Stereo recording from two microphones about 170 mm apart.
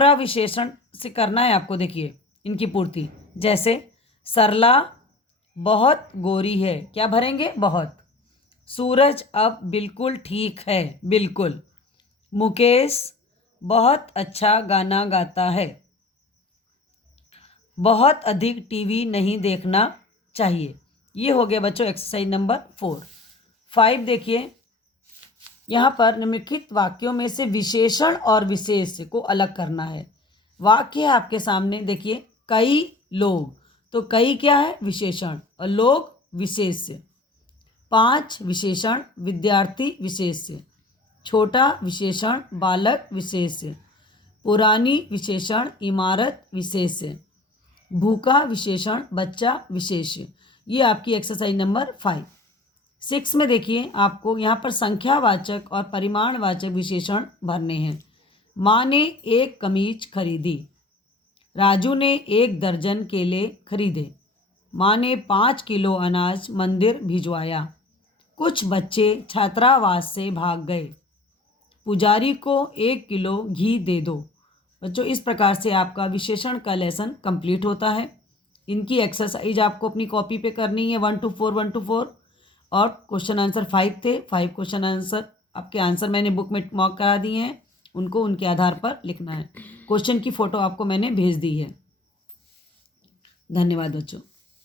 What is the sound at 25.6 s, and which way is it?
Speech, 30° left (ahead or behind).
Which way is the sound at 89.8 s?
30° left (ahead or behind).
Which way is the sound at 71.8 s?
30° left (ahead or behind).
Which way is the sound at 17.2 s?
35° left (ahead or behind).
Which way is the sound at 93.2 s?
30° left (ahead or behind).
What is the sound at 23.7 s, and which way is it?
Speech, 30° left (ahead or behind).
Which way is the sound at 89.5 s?
10° left (ahead or behind).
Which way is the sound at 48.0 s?
30° left (ahead or behind).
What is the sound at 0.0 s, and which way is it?
Speech, 35° left (ahead or behind).